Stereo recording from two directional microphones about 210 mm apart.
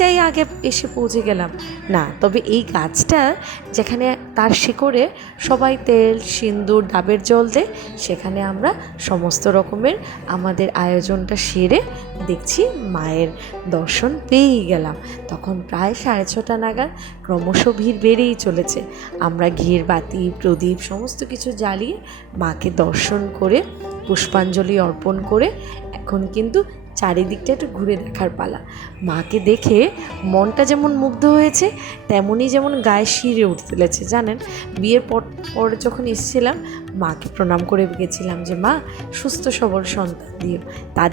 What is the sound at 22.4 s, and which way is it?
A woman's voice, 35° right (ahead or behind).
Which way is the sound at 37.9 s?
10° right (ahead or behind).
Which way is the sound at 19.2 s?
40° right (ahead or behind).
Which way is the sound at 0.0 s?
35° right (ahead or behind).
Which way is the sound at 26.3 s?
25° right (ahead or behind).